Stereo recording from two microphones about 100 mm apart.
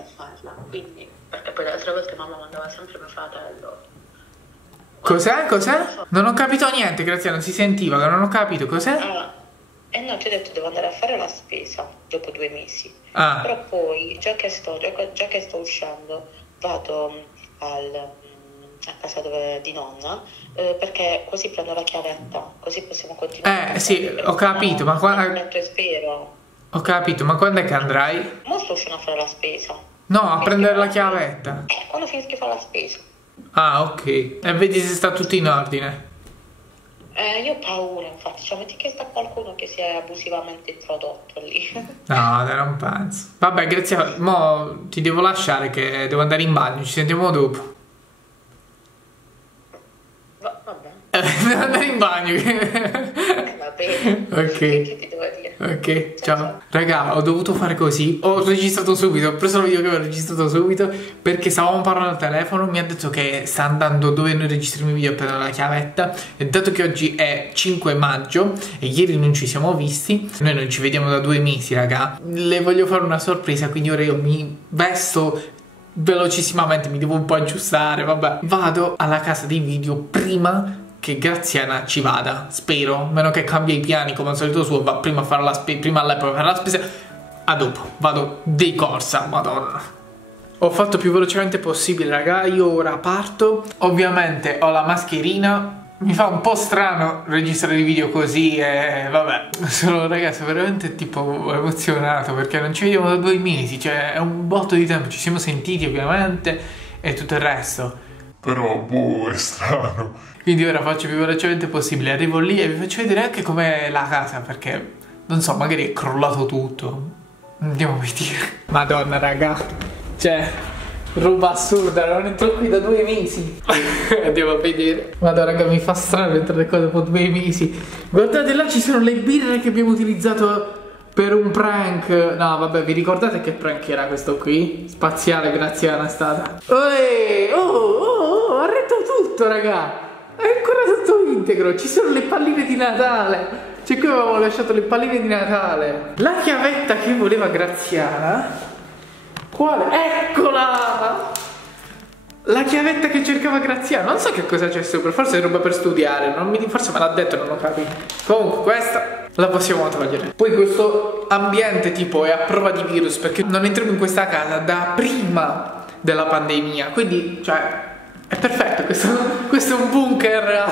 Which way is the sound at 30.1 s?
Centre (ahead or behind).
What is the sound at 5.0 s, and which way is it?
Speech, centre (ahead or behind).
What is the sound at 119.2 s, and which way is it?
Speech, 15° left (ahead or behind).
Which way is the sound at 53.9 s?
Centre (ahead or behind).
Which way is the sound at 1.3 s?
20° left (ahead or behind).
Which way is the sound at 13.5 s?
20° left (ahead or behind).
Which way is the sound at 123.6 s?
Centre (ahead or behind).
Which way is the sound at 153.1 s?
10° right (ahead or behind).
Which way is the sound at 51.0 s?
Centre (ahead or behind).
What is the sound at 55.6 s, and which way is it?
Speech, centre (ahead or behind).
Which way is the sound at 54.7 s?
20° left (ahead or behind).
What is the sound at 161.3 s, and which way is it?
A woman's voice, centre (ahead or behind).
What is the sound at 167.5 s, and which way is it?
A man's voice, 15° right (ahead or behind).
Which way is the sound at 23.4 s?
Centre (ahead or behind).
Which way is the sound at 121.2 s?
Centre (ahead or behind).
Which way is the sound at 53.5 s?
20° left (ahead or behind).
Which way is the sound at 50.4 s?
15° left (ahead or behind).